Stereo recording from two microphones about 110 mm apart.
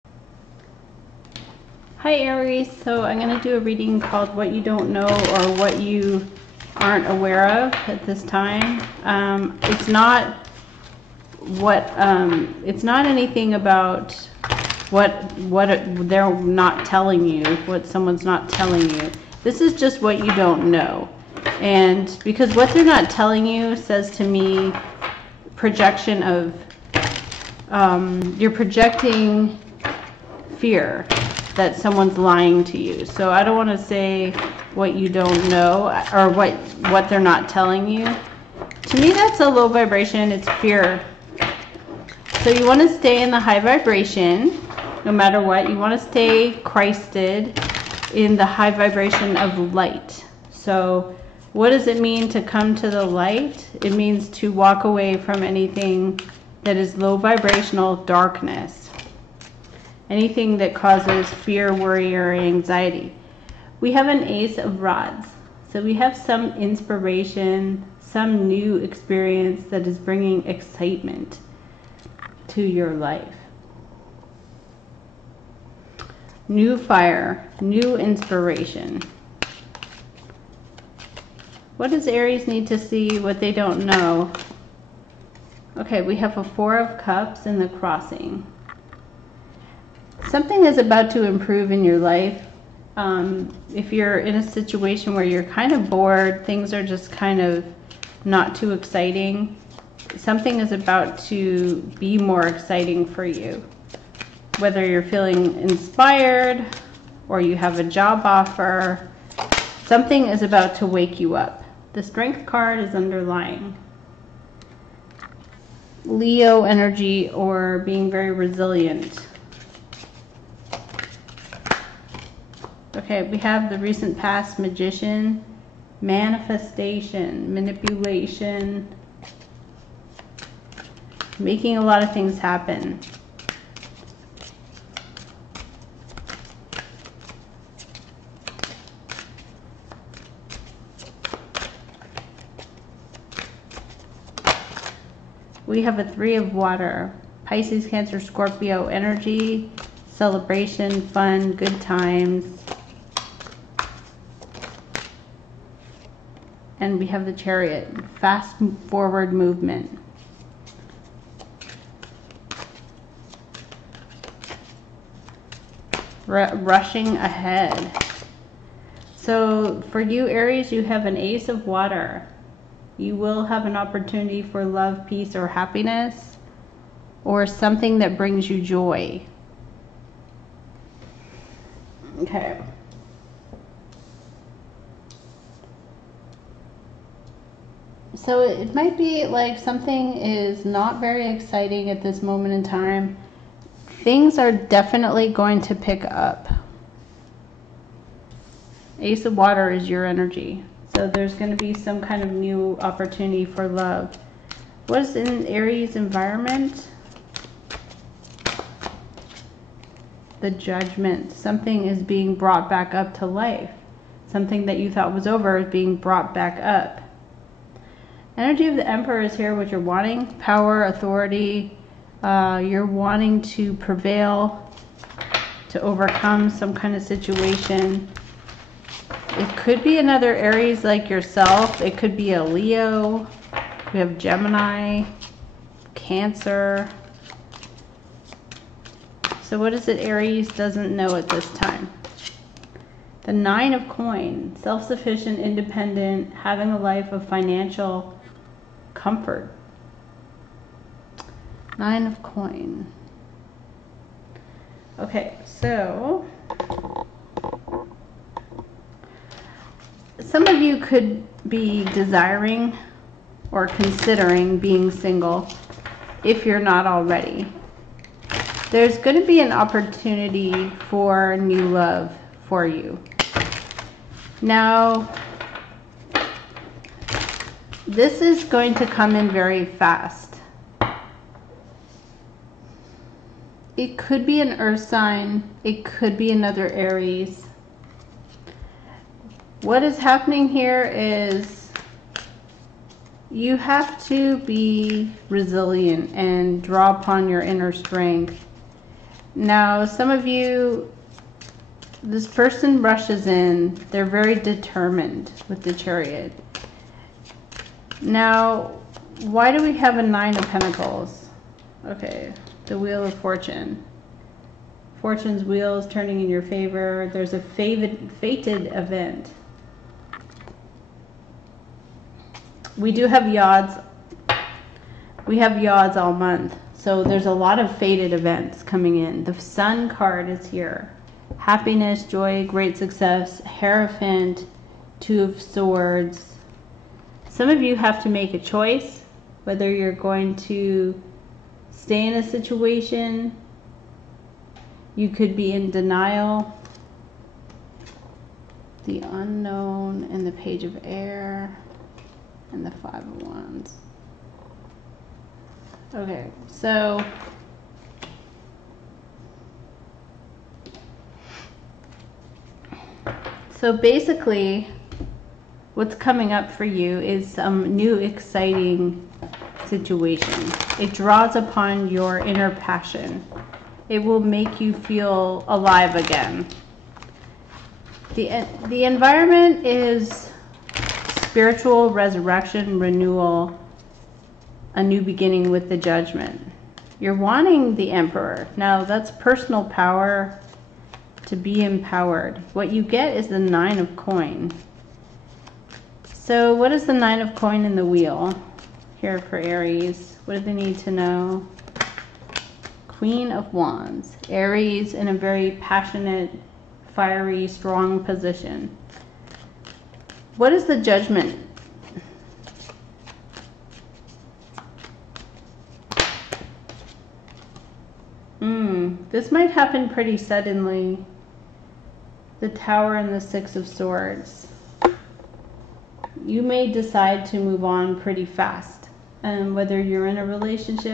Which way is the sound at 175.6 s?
Centre (ahead or behind).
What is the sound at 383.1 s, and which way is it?
Speech, 20° right (ahead or behind).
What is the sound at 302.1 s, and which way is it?
Speech, 25° right (ahead or behind).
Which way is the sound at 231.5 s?
15° right (ahead or behind).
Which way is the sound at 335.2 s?
45° right (ahead or behind).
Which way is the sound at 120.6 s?
20° right (ahead or behind).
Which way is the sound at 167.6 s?
15° right (ahead or behind).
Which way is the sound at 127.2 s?
10° right (ahead or behind).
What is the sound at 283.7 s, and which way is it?
A woman's voice, 25° right (ahead or behind).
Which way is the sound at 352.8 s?
35° right (ahead or behind).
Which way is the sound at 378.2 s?
20° right (ahead or behind).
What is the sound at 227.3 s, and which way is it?
A woman's voice, 15° right (ahead or behind).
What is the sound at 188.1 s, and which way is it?
A woman's voice, 50° right (ahead or behind).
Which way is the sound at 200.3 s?
10° right (ahead or behind).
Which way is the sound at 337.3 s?
25° right (ahead or behind).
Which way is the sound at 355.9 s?
30° right (ahead or behind).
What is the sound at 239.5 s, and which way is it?
Speech, 5° right (ahead or behind).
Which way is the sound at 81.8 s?
15° right (ahead or behind).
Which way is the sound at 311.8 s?
20° right (ahead or behind).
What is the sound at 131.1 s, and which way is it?
Speech, 15° right (ahead or behind).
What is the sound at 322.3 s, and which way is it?
Speech, 25° right (ahead or behind).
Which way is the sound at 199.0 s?
15° left (ahead or behind).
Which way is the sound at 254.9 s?
15° right (ahead or behind).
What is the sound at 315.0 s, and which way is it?
Speech, 30° right (ahead or behind).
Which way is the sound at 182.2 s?
25° right (ahead or behind).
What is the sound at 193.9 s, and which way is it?
A woman's voice, 25° left (ahead or behind).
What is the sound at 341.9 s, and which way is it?
Speech, 25° right (ahead or behind).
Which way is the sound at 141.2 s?
20° right (ahead or behind).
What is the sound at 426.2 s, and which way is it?
A woman's voice, 35° right (ahead or behind).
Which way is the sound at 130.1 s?
20° right (ahead or behind).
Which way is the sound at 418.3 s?
25° right (ahead or behind).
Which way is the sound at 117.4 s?
15° right (ahead or behind).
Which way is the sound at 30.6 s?
5° left (ahead or behind).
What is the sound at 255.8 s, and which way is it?
Speech, 5° right (ahead or behind).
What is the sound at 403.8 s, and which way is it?
Speech, 10° left (ahead or behind).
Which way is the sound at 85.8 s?
10° right (ahead or behind).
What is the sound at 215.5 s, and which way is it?
A woman's voice, 15° right (ahead or behind).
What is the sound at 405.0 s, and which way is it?
A woman's voice, 20° right (ahead or behind).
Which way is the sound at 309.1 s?
25° right (ahead or behind).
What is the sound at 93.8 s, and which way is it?
A woman's voice, 5° right (ahead or behind).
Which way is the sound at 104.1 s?
15° right (ahead or behind).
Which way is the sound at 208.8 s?
25° right (ahead or behind).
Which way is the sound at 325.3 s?
20° right (ahead or behind).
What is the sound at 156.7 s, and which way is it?
A woman's voice, 15° right (ahead or behind).